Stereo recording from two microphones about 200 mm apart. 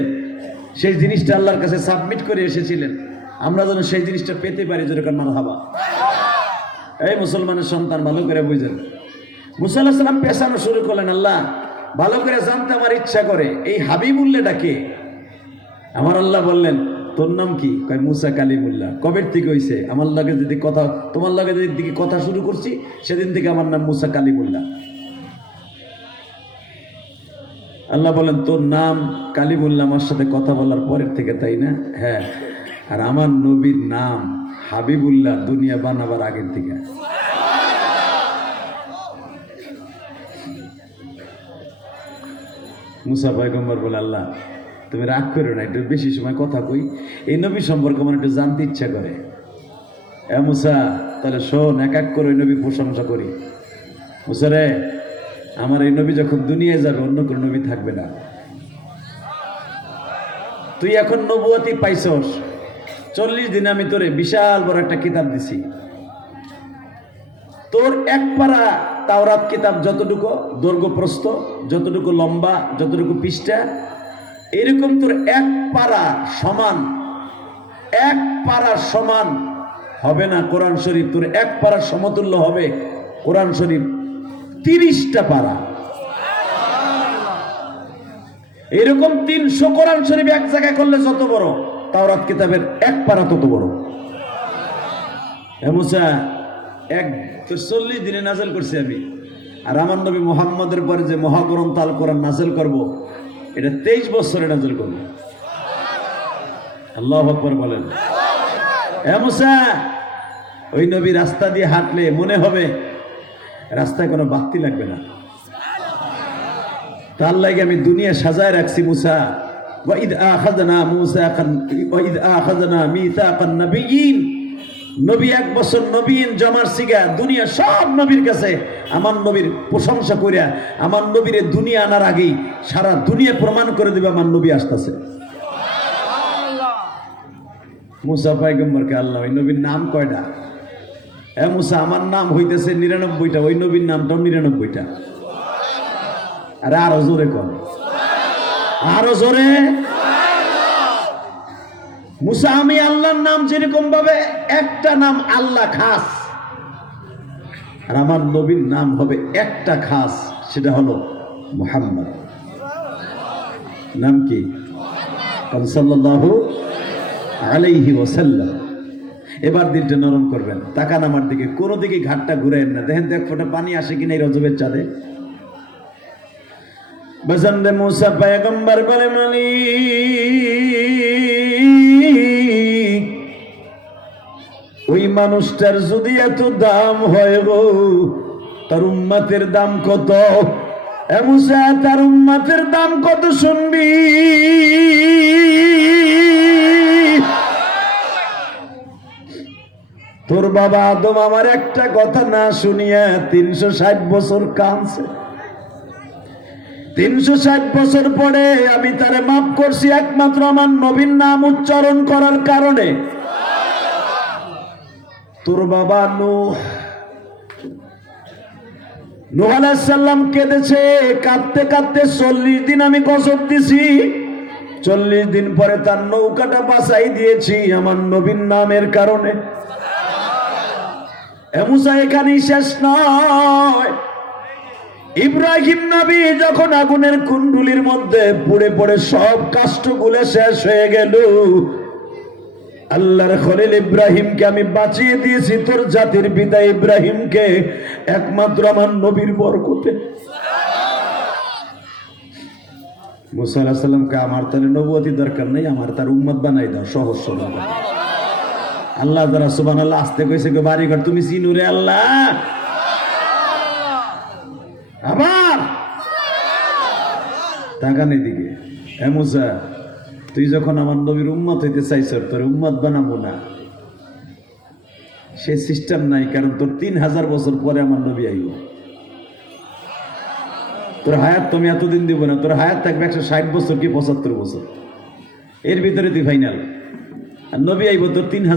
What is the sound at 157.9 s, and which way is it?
A man's voice, 45° left (ahead or behind).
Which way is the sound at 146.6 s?
45° left (ahead or behind).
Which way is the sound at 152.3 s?
45° left (ahead or behind).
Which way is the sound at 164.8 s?
25° right (ahead or behind).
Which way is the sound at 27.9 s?
45° left (ahead or behind).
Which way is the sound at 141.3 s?
45° left (ahead or behind).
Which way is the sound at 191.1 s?
45° left (ahead or behind).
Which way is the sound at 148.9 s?
45° left (ahead or behind).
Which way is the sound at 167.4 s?
45° left (ahead or behind).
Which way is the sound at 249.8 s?
45° left (ahead or behind).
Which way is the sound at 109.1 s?
45° left (ahead or behind).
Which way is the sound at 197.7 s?
50° right (ahead or behind).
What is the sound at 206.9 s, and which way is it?
A man's voice, 45° left (ahead or behind).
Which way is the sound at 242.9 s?
45° left (ahead or behind).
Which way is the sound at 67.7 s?
45° left (ahead or behind).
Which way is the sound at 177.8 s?
45° left (ahead or behind).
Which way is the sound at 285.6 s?
45° left (ahead or behind).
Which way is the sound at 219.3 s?
45° left (ahead or behind).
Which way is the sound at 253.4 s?
45° left (ahead or behind).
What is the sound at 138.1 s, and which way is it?
Speech, 45° left (ahead or behind).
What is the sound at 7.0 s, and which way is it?
A man's voice, 45° left (ahead or behind).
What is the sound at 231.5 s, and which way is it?
A man's voice, 45° left (ahead or behind).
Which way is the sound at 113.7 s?
45° left (ahead or behind).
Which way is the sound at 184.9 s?
45° left (ahead or behind).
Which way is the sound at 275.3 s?
45° left (ahead or behind).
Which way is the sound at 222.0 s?
45° left (ahead or behind).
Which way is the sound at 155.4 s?
45° left (ahead or behind).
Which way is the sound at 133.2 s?
45° left (ahead or behind).